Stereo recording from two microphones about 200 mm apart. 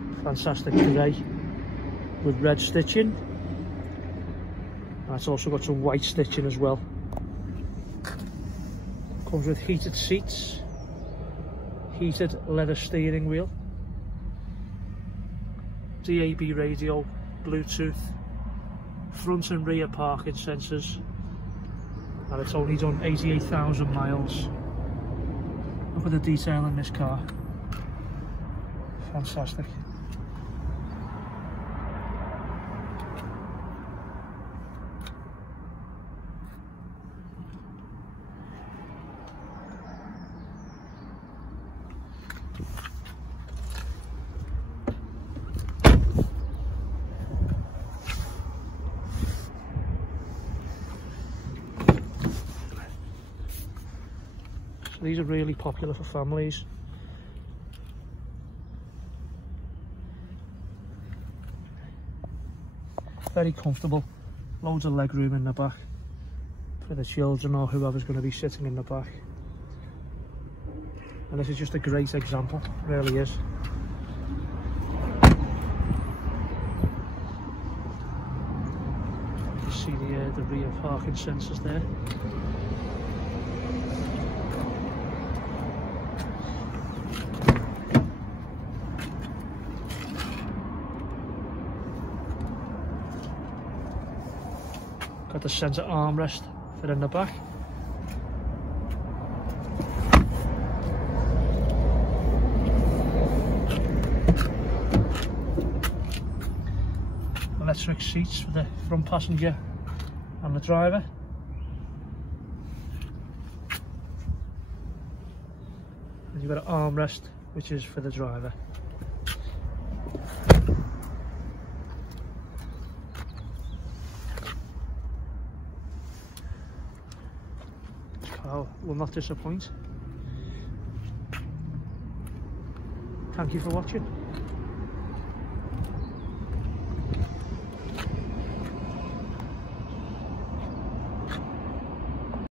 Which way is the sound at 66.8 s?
15° left (ahead or behind).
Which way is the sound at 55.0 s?
10° left (ahead or behind).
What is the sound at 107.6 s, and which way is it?
Speech, 5° left (ahead or behind).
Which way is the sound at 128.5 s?
5° left (ahead or behind).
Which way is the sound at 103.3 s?
50° left (ahead or behind).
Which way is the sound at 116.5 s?
10° left (ahead or behind).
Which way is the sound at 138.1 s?
45° right (ahead or behind).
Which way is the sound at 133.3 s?
10° left (ahead or behind).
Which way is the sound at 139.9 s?
30° right (ahead or behind).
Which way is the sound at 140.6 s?
50° right (ahead or behind).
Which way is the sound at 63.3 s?
10° left (ahead or behind).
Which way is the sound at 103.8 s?
50° left (ahead or behind).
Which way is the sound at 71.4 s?
15° left (ahead or behind).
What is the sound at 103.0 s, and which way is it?
Vehicle, 35° left (ahead or behind).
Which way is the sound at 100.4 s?
45° left (ahead or behind).